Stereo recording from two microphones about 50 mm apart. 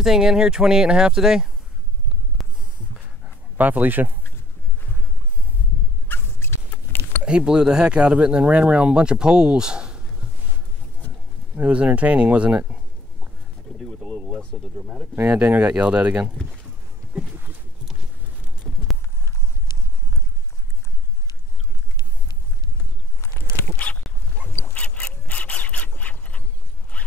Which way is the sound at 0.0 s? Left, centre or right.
Centre.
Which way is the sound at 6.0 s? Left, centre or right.
Left.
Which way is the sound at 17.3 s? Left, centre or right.
Right.